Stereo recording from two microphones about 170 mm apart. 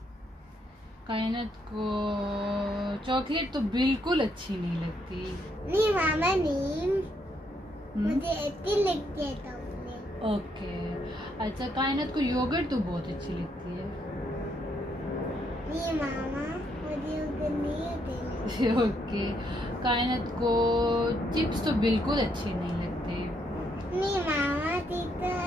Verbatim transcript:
कायनात को चॉकलेट तो बिल्कुल अच्छी नहीं लगती। नहीं मामा नहीं, मुझे अच्छी लगती है चॉकलेट। ओके अच्छा, कायनात को योगर्ट तो बहुत अच्छी लगती है। नहीं मामा मुझे योगर्ट नहीं अच्छी लगती। ओके कायनात को चिप्स तो बिल्कुल अच्छे नहीं लगते। नहीं मामा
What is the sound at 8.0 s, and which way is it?
A child's voice, 10° right (ahead or behind).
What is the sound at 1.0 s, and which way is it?
Mantra, 30° right (ahead or behind).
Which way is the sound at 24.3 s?
10° right (ahead or behind).